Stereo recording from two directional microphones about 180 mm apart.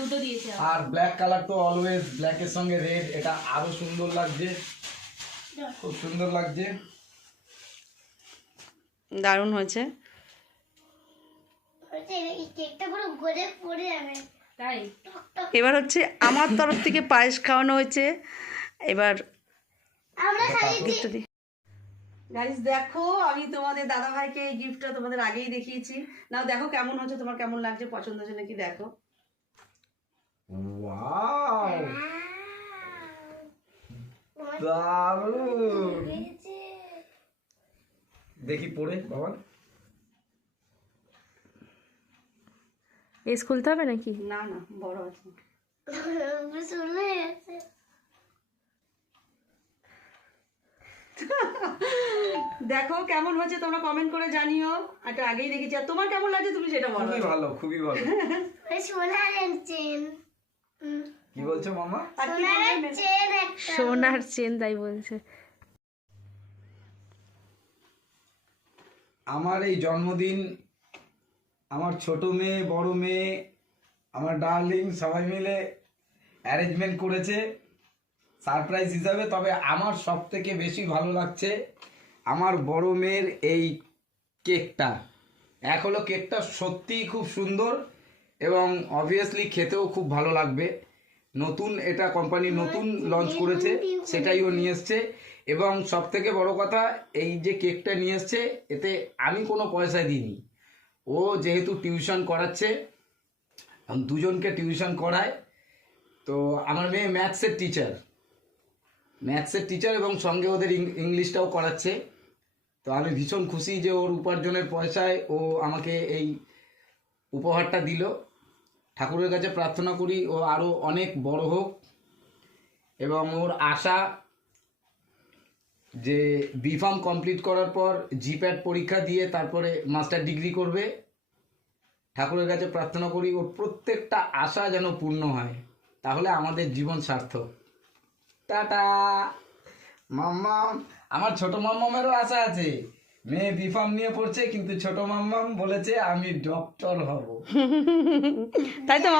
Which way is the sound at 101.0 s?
15° right (ahead or behind).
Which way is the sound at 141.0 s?
15° right (ahead or behind).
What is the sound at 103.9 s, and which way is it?
Speech, 15° right (ahead or behind).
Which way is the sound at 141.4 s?
15° right (ahead or behind).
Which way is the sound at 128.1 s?
15° right (ahead or behind).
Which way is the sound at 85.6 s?
20° right (ahead or behind).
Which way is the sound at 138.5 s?
15° right (ahead or behind).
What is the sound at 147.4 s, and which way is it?
Speech, centre (ahead or behind).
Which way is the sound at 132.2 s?
15° right (ahead or behind).